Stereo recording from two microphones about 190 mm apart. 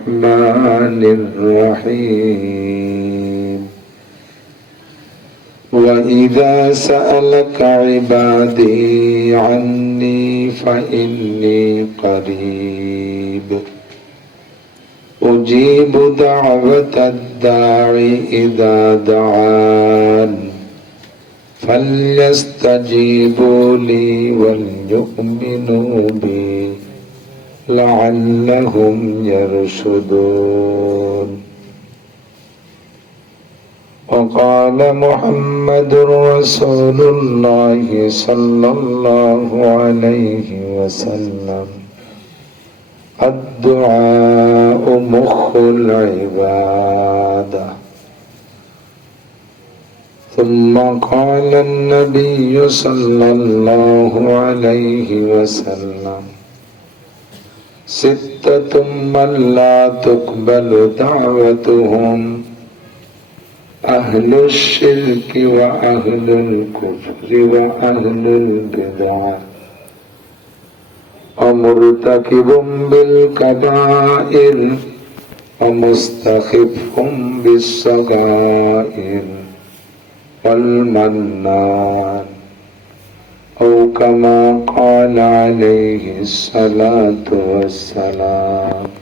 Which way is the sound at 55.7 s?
55° right (ahead or behind).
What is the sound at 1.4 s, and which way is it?
Mantra, 50° right (ahead or behind).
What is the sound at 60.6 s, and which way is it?
Speech, 45° right (ahead or behind).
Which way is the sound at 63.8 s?
60° right (ahead or behind).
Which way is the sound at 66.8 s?
50° right (ahead or behind).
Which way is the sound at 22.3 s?
55° right (ahead or behind).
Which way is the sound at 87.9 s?
55° right (ahead or behind).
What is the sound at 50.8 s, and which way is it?
Mantra, 35° right (ahead or behind).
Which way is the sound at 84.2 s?
25° right (ahead or behind).